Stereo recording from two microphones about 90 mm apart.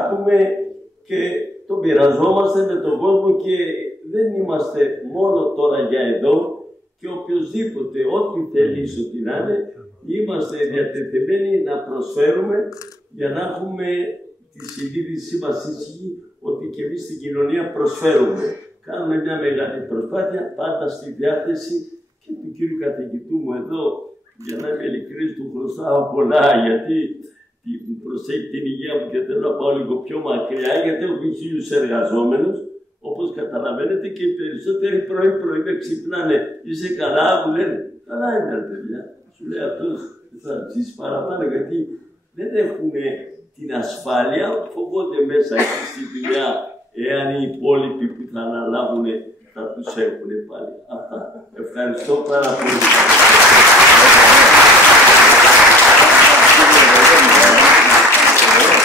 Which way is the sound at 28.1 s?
Centre (ahead or behind).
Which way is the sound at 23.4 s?
Centre (ahead or behind).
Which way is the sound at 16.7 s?
Centre (ahead or behind).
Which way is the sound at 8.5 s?
Centre (ahead or behind).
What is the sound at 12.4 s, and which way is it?
Speech, 5° right (ahead or behind).